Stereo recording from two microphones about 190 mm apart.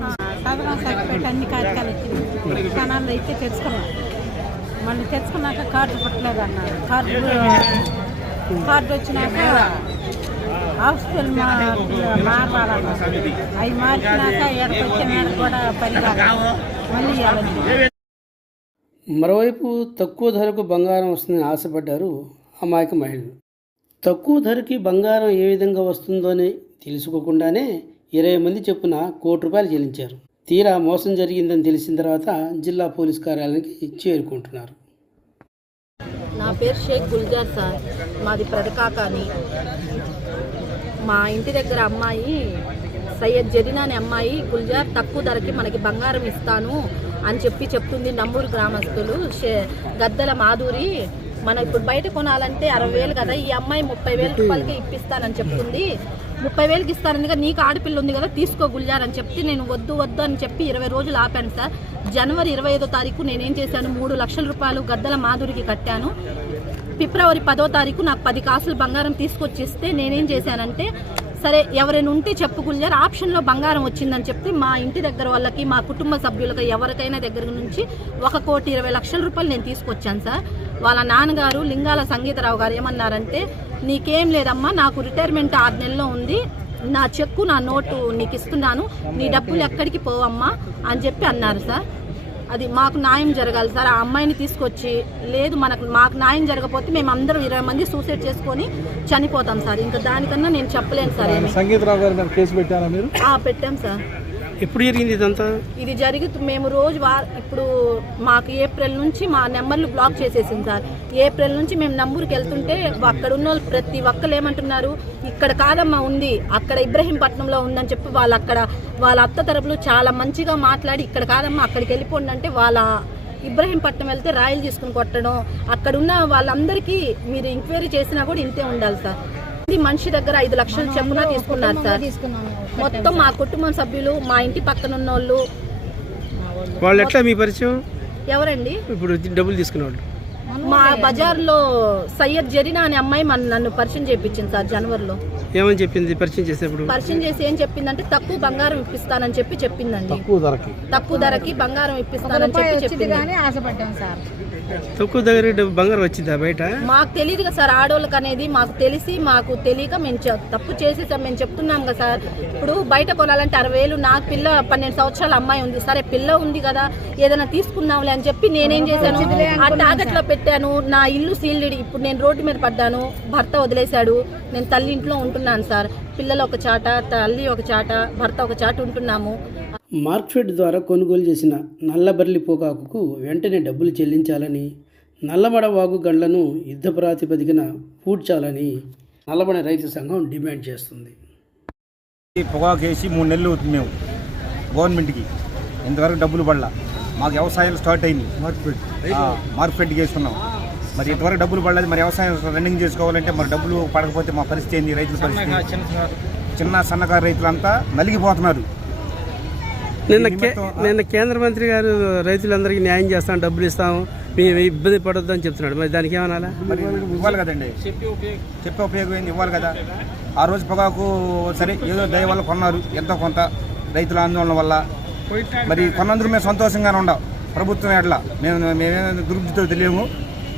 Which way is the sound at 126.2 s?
10° right (ahead or behind).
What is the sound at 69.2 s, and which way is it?
A woman's voice, 10° right (ahead or behind).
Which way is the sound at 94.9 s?
35° right (ahead or behind).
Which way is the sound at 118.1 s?
35° right (ahead or behind).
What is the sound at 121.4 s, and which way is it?
Speech, 10° right (ahead or behind).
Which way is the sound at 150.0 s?
10° left (ahead or behind).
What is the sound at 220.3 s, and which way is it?
Speech, 15° right (ahead or behind).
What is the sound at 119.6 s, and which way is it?
Speech, 35° right (ahead or behind).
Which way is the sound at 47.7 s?
10° right (ahead or behind).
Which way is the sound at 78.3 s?
10° right (ahead or behind).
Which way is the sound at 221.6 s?
35° right (ahead or behind).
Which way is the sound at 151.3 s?
35° right (ahead or behind).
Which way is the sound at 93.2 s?
35° right (ahead or behind).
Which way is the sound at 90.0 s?
10° right (ahead or behind).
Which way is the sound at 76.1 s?
10° right (ahead or behind).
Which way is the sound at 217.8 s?
75° right (ahead or behind).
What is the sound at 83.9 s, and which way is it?
Speech, 35° right (ahead or behind).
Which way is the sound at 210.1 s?
10° right (ahead or behind).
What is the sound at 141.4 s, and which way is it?
A woman's voice, 35° right (ahead or behind).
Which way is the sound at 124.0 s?
35° right (ahead or behind).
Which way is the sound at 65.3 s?
10° right (ahead or behind).